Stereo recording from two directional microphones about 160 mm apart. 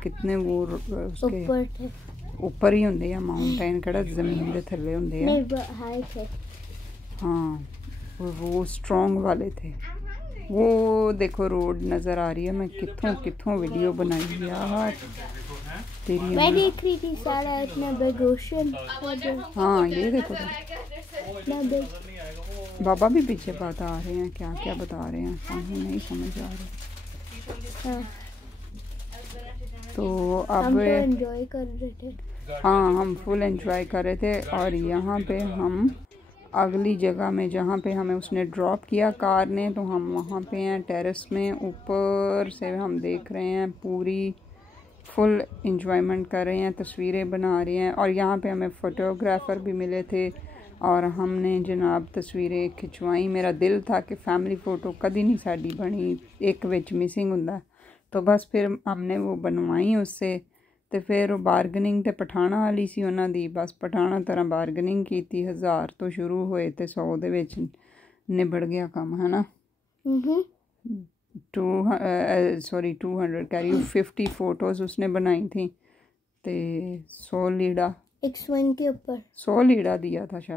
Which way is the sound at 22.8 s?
Centre (ahead or behind).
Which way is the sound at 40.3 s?
5° left (ahead or behind).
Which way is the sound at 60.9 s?
10° left (ahead or behind).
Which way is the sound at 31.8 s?
20° left (ahead or behind).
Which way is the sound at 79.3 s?
10° left (ahead or behind).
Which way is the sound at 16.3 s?
30° left (ahead or behind).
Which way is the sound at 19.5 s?
5° right (ahead or behind).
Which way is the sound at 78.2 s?
20° left (ahead or behind).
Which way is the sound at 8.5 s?
5° left (ahead or behind).